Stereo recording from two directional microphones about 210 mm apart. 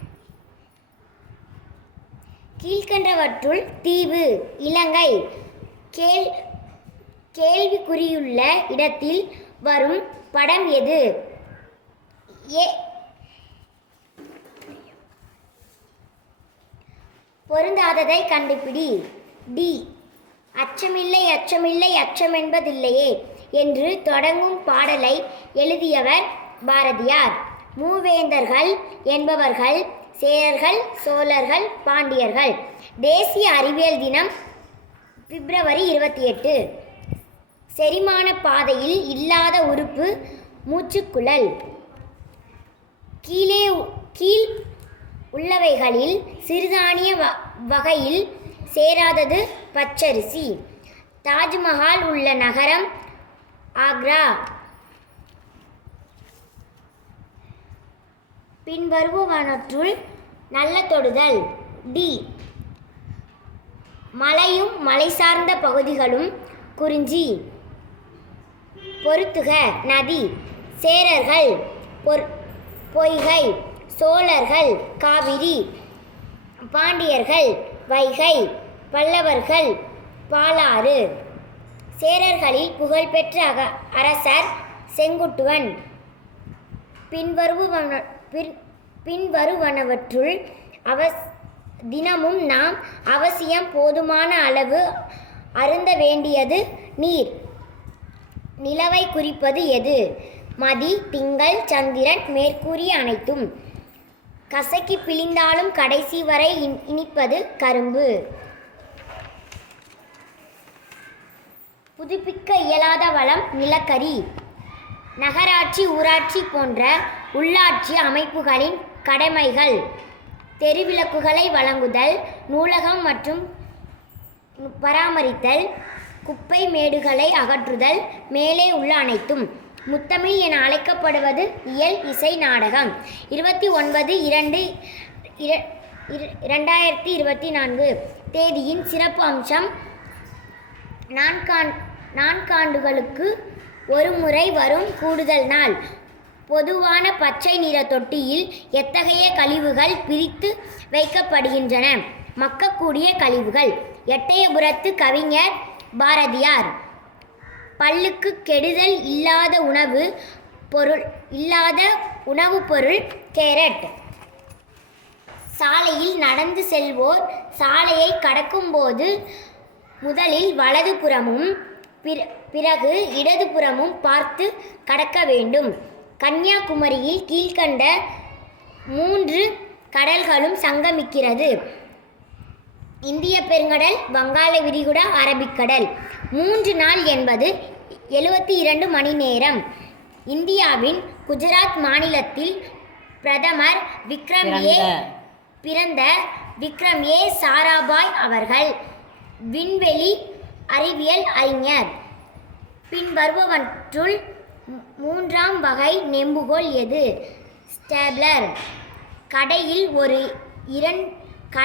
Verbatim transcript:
கீழ்கண்டவற்றுள் தீவு இலங்கை கேள் கேள்விக்குறியுள்ள இடத்தில் வரும் படம் எது? ஏ பொருந்தாததை கண்டுபிடி. டி அச்சமில்லை அச்சமில்லை அச்சமென்பதில்லையே என்று தொடங்கும் பாடலை எழுதியவர் பாரதியார். மூவேந்தர்கள் என்பவர்கள் சேரர்கள், சோழர்கள், பாண்டியர்கள். தேசிய அறிவியல் தினம் பிப்ரவரி இருபத்தி எட்டு. செரிமான பாதையில் இல்லாத உறுப்பு மூச்சுக்குழல். கீழே கீழ் உள்ளவைகளில் சிறுதானிய வகையில் சேராதது பச்சரிசி. தாஜ்மஹால் உள்ள நகரம் ஆக்ரா. பின்வருவனவற்றுள் நல்ல தொடுதல். டி மலையும் மலை சார்ந்த பகுதிகளும். குறிஞ்சி. பொறுத்துக. நதி. சேரர்கள் பொய்கை, சோழர்கள் காவிரி, பாண்டியர்கள் வைகை, பல்லவர்கள் பாலாறு. சேரர்களில் புகழ்பெற்ற அக அரசர் செங்குட்டுவன். பின்வருவன பின்வருவனவற்றுள் அவஸ் தினமும் நாம் அவசியம் போதுமான அளவு அருந்த வேண்டியது நீர். நிலவை குறிப்பது எது? மதி, திங்கள், சந்திரன், மேற்கூறிய அனைத்தும். கசக்கி பிழிந்தாலும் கடைசி வரை இனிப்பது கரும்பு. புதுப்பிக்க இயலாத வளம் நிலக்கரி. நகராட்சி, ஊராட்சி போன்ற உள்ளாட்சி அமைப்புகளின் கடமைகள்: தெருவிளக்குகளை வழங்குதல், நூலகம் மற்றும் பராமரித்தல், குப்பை மேடுகளை அகற்றுதல், மேலே உள்ள அனைத்தும். முத்தமிழ் என அழைக்கப்படுவது இயல், இசை, நாடகம். இருபத்தி ஒன்பது இரண்டு இரண்டாயிரத்தி இருபத்தி நான்கு தேதியின் சிறப்பு அம்சம்: நான்காண் நான்காண்டுகளுக்கு ஒரு முறை வரும் கூடுதல் நாள். பொதுவான பச்சை நிற தொட்டியில் எத்தகைய கழிவுகள் பிரித்து வைக்கப்படுகின்றன? மக்கக்கூடிய கழிவுகள். எட்டயபுரத்து கவிஞர் பாரதியார். பல்லுக்கு கெடுதல் இல்லாத உணவு பொருள் இல்லாத உணவுப் பொருள் கேரட். சாலையில் நடந்து செல்வோர் சாலையை கடக்கும்போது முதலில் வலதுபுறமும் பிறகு இடதுபுறமும் பார்த்து கடக்க வேண்டும். கன்னியாகுமரியில் கீழ்கண்ட மூன்று கடல்களும் சங்கமிக்கிறது: இந்திய பெருங்கடல், வங்காள விரிகுடா, அரபிக்கடல். மூன்று நாள் என்பது எழுபத்தி இரண்டு மணி நேரம். இந்தியாவின் குஜராத் மாநிலத்தில் பிரதமர் விக்ரம் ஏ பிறந்த விக்ரம் ஏ சாராபாய் அவர்கள் விண்வெளி அறிவியல் அறிஞர். பின்வருவனவற்றுள் மூன்றாம் வகை நெம்புகோல் எது? ஸ்டேப்லர். கடையில் ஒரு இரண்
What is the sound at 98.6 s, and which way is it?
A woman's voice, 35° left (ahead or behind).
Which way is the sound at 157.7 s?
45° left (ahead or behind).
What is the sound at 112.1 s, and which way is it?
A woman's voice, 45° left (ahead or behind).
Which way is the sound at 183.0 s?
50° left (ahead or behind).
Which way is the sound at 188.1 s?
40° left (ahead or behind).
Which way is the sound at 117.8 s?
45° left (ahead or behind).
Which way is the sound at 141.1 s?
45° left (ahead or behind).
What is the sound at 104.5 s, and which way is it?
A woman's voice, 40° left (ahead or behind).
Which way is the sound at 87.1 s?
40° left (ahead or behind).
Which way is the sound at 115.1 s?
45° left (ahead or behind).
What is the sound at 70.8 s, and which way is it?
A woman's voice, 40° left (ahead or behind).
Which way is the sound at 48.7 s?
40° left (ahead or behind).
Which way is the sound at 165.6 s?
50° left (ahead or behind).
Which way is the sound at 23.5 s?
40° left (ahead or behind).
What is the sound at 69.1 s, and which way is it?
A woman's voice, 40° left (ahead or behind).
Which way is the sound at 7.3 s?
45° left (ahead or behind).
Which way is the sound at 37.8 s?
40° left (ahead or behind).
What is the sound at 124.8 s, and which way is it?
A woman's voice, 45° left (ahead or behind).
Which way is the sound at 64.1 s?
45° left (ahead or behind).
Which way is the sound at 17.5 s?
45° left (ahead or behind).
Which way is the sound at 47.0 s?
40° left (ahead or behind).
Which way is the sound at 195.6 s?
55° left (ahead or behind).